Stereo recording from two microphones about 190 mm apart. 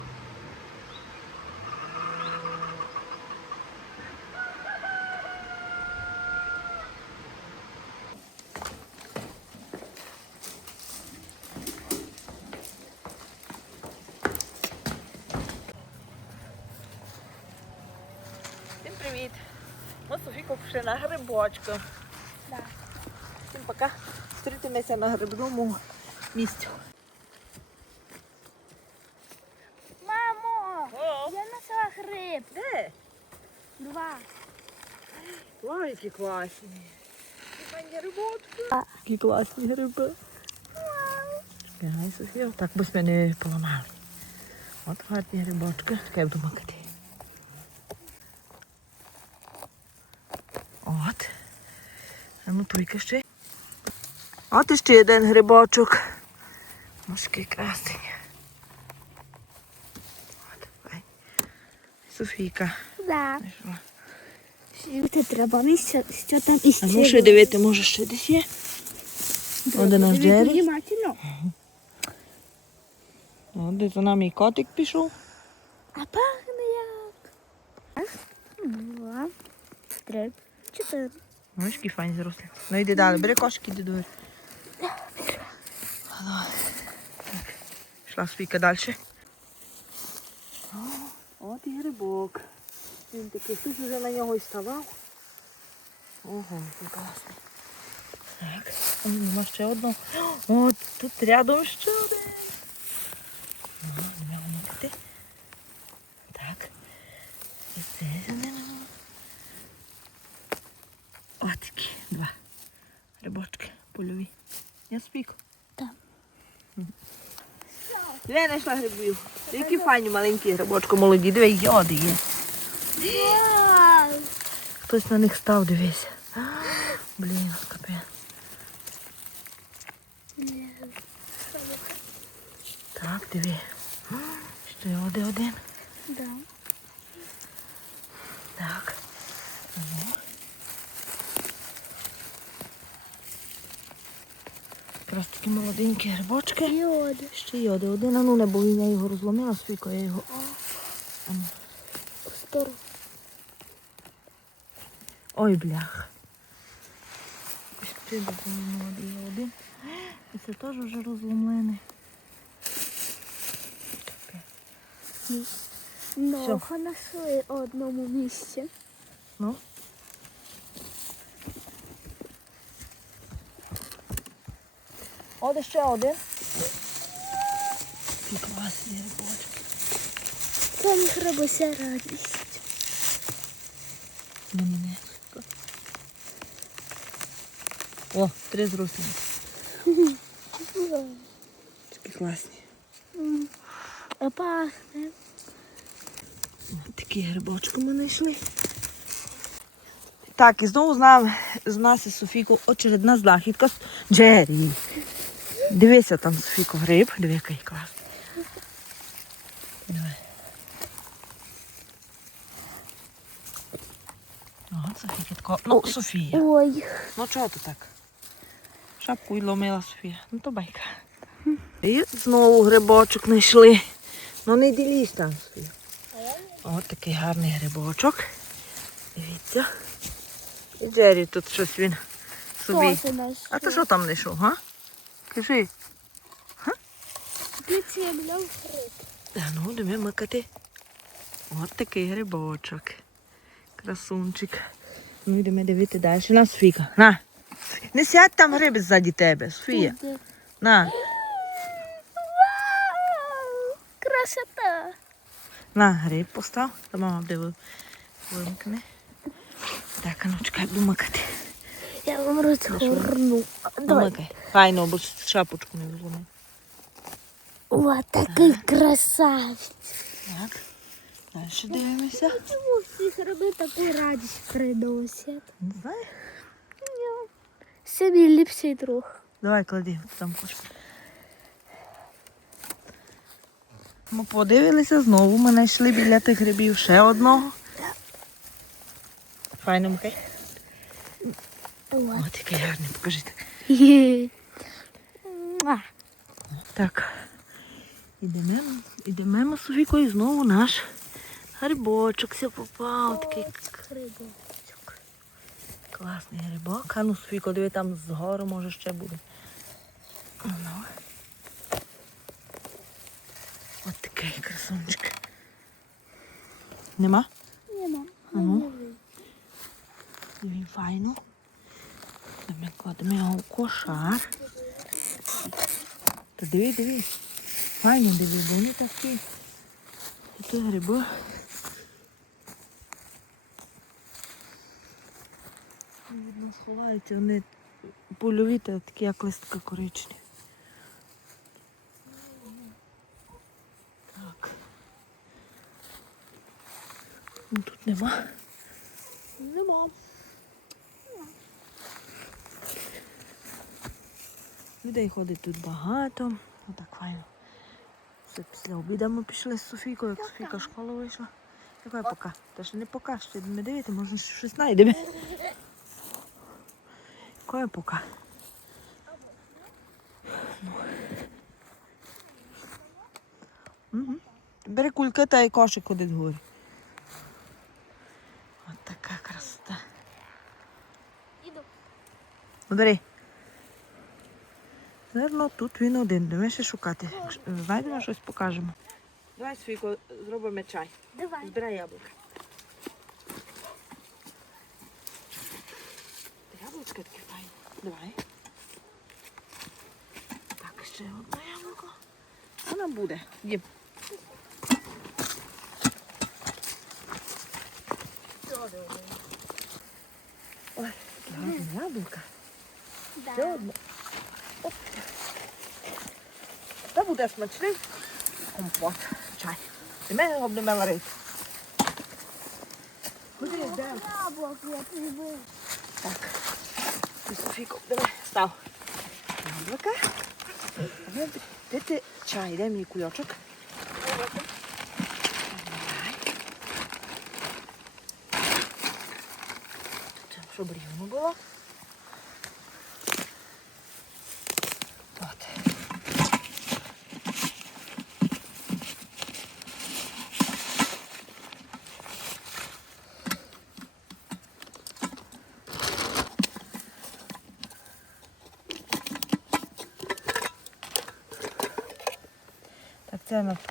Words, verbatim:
Привіт! Ми з Софійкою пішли на грибочку. Да. Всім пока. Зустрітимося на грибному місці. Мамо! О! Я знайшла гриб. Де? Два. Ой, які класні. Які грибочки. Які класні гриби. Вау. Чекай, Софія. Так, бо ми не поламали. От гарні грибочки. Чекай, буду макати. От. А ну туйка ще. От іще один грибочок. Мошки красені. От, бай. Софійка. Да. Це треба місце, що там іще. А ну ще дивити, може ще десь є? Один наш дерев. От, де за нами і котик пішов. А пахне як. Два, три. Чотири. Ну, які файні зросли. Ну йди далі, бери кошики, йди до. Пішла Софійка далі. О, от і грибок. Він такий, хтось вже на нього і ставав. Ого, який класний. Так, о, нема ще одного. О, тут рядом ще один. О, нема воно. Так. І це за ним. Ось такі два грибочки польові. Я спіку? Так. Я знайшла грибів. Які файні маленькі грибочки молоді. Диви, йоди є. Хтось на них став, дивись. Блін, капець. Так, диви. Ще один один. Да. Так. Ага. Якраз такі молоденькі грибочки. Йоди. Ще йоди. Один, а ну не, бо я його розломила, Софійко, я його... Стару. Ой, блях. Ще молодий один. І це теж вже розломлений. Много знайшли в одному місці. Ну? От ще один. Які класні грибочки. Там грибося радість. На мене. О, три зросли. Такі класні. А пахне. Такі грибочки ми знайшли. Так, і знову з, нами, з нас із Софійкою очередна знахідка. Джері. Дивися там, Софійко, гриб. Диви, який класний. Давай. О, Софійка тако. Ну, Софія. Ой. Ну, чого ти так? Шапку й ломила Софія. Ну, то байка. І знову грибочок знайшли. Ну, не ділись там, Софія. Ось такий гарний грибочок. Дивіться. І Джері тут щось він собі. А ти що там знайшов, га? Кажи. Га? Дивіться, я була гриб. Та ну, диви, макати. Ось такий грибочок. Красунчик. Ну, йдемо дивити далі. На, Софійка, на. Не сядь там гриби ззаді тебе, Софія. На. Красота. На, гриб постав. Та мама буде вимкне. Так, а ну чекай, буду макати. Я вам розгорну. Домикай. Файно, бо шапочку не зломай. О, такий красавець. Так. Далі дивимося. Чому всі гриби таку радість приносять? Не знаю. Собі ліпший друг. Давай, клади, там кошик. Ми подивилися знову, ми знайшли біля тих грибів ще одного. Файно, Микай. О, такий гарний, покажіть. Так, ідемо, ідемо з Софійкою, знову наш грибочок все попав. Такий грибочок. Класний грибок. А ну, Софійко, диви, там згору може ще буде. Ну. Ось такий красунчик. Нема? Нема. Ну. Він файно. Ми кладемо його в кошар. Та диви, диви. Файно диви, бо вони такі. Це гриби. Видно, сховаються, вони польові, такі як листка коричневі. Так. Ну, тут нема. Нема. Людей ходить тут багато. Отак файно. Все, після обіду ми пішли з Софійкою, як Софійка в школу вийшла. Якої пока? Та ж не пока, що йдемо дивити, може щось знайдемо. Якої пока? Ну. Угу. Бери кульки та й кошик ходить вгорі. Ось така красота. Іду. Бери. Наверно, тут він один. Давай ще шукати. Знайдемо, щось покажемо. Давай, Софійко, зробимо чай. Давай. Збирай яблука. Яблучка такі файні. Давай. Так, ще одне яблуко. Вона буде. Їм. Ой, такі гарні яблука. Да. Ще одне. Оп. Це буде смачний компот, чай. І ми його будемо варити. Куди йдемо? Так. Софійко, давай, став. Яблука. А ми пити чай. Дай мені кульочок. Щоб рівно було. Це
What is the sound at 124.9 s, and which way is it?
Speech, 10° left (ahead or behind).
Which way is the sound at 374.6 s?
15° left (ahead or behind).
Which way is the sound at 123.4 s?
40° left (ahead or behind).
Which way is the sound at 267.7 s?
20° right (ahead or behind).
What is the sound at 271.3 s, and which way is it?
Speech, 35° left (ahead or behind).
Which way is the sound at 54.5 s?
15° left (ahead or behind).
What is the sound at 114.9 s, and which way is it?
Speech, 50° left (ahead or behind).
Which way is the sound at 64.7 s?
Centre (ahead or behind).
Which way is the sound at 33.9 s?
Centre (ahead or behind).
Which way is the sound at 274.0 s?
50° right (ahead or behind).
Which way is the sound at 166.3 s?
Centre (ahead or behind).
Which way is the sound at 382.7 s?
15° left (ahead or behind).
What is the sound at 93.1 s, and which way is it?
Speech, 10° left (ahead or behind).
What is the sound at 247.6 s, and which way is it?
Speech, 15° left (ahead or behind).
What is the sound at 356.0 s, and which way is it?
Speech, 15° left (ahead or behind).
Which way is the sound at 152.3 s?
20° left (ahead or behind).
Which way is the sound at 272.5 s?
30° right (ahead or behind).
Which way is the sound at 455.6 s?
25° left (ahead or behind).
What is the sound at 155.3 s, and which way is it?
Speech, 10° left (ahead or behind).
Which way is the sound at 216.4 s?
15° right (ahead or behind).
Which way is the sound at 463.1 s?
10° left (ahead or behind).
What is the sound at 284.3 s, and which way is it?
Speech, 25° left (ahead or behind).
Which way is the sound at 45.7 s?
25° right (ahead or behind).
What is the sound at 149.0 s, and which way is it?
Speech, 20° left (ahead or behind).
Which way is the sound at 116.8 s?
45° left (ahead or behind).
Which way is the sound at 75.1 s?
15° left (ahead or behind).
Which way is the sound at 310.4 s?
Centre (ahead or behind).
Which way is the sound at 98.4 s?
40° left (ahead or behind).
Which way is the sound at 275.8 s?
10° left (ahead or behind).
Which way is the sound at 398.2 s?
Centre (ahead or behind).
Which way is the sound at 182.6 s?
Centre (ahead or behind).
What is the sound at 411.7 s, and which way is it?
Speech, centre (ahead or behind).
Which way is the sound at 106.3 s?
35° left (ahead or behind).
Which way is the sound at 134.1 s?
15° left (ahead or behind).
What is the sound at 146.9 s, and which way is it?
Speech, 50° left (ahead or behind).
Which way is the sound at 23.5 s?
20° right (ahead or behind).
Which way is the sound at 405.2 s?
15° left (ahead or behind).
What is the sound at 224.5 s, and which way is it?
Speech, 20° right (ahead or behind).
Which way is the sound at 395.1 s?
Centre (ahead or behind).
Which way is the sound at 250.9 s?
30° left (ahead or behind).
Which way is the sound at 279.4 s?
15° left (ahead or behind).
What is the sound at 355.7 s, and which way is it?
Speech, 30° left (ahead or behind).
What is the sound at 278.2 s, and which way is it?
Speech, centre (ahead or behind).